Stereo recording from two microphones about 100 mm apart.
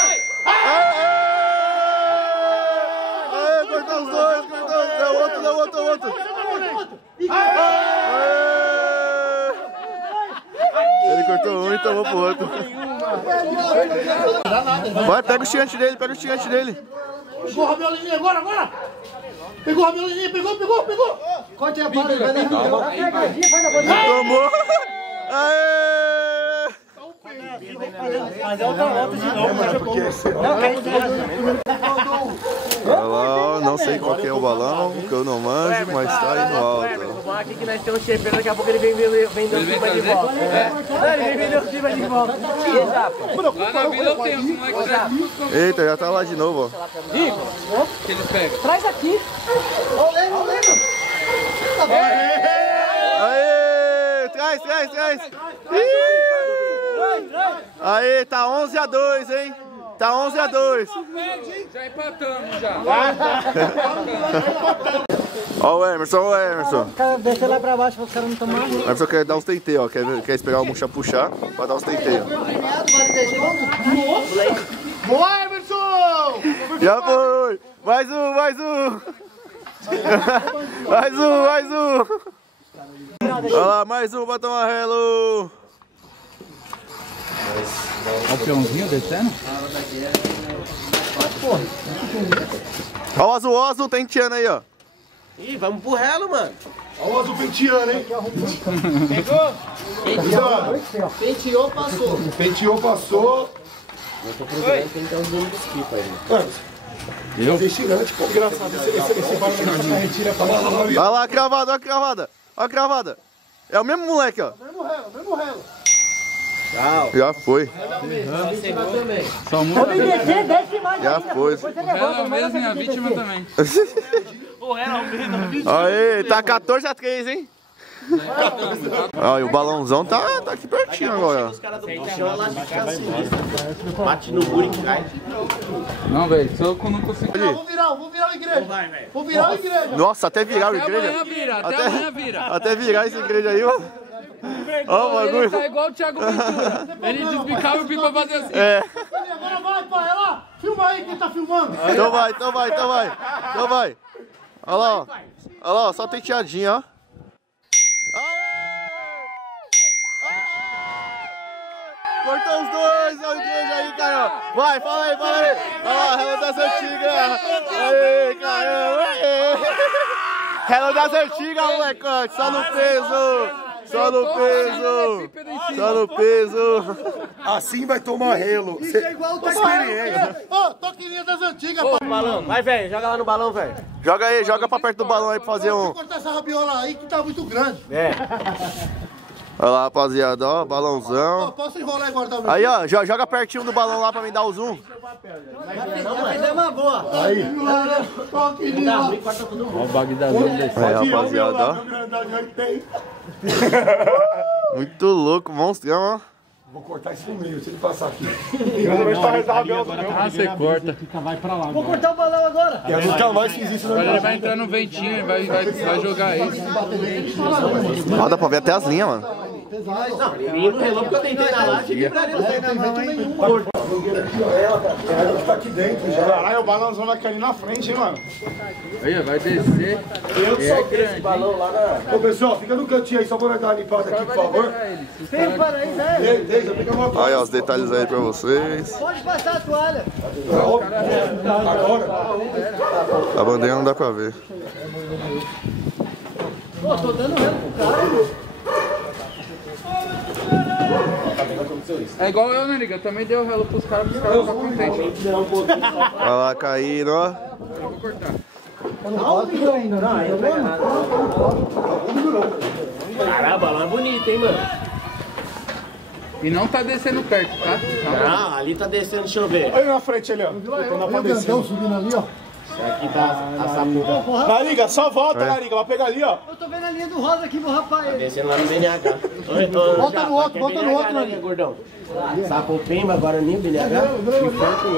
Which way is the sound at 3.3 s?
25° right (ahead or behind).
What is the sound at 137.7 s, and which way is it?
A man's voice, 55° right (ahead or behind).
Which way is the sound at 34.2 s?
40° right (ahead or behind).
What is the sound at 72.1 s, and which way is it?
Speech, 40° right (ahead or behind).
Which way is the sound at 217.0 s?
55° right (ahead or behind).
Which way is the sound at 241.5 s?
60° right (ahead or behind).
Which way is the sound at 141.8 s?
25° right (ahead or behind).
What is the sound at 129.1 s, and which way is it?
Speech, 15° right (ahead or behind).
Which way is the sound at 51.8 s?
55° right (ahead or behind).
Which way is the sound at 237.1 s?
25° right (ahead or behind).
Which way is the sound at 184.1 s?
20° right (ahead or behind).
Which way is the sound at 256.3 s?
25° right (ahead or behind).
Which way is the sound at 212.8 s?
55° right (ahead or behind).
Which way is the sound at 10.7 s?
55° right (ahead or behind).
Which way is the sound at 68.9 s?
30° right (ahead or behind).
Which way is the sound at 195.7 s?
50° right (ahead or behind).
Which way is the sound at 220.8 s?
55° right (ahead or behind).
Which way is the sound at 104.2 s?
45° left (ahead or behind).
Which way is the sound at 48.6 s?
45° left (ahead or behind).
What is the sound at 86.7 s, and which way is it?
Printer, 45° left (ahead or behind).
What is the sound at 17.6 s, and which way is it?
Speech, 55° right (ahead or behind).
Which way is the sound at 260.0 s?
55° right (ahead or behind).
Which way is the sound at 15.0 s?
25° right (ahead or behind).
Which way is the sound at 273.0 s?
50° right (ahead or behind).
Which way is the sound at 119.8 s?
55° right (ahead or behind).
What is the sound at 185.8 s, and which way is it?
Speech, 60° right (ahead or behind).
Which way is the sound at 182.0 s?
10° left (ahead or behind).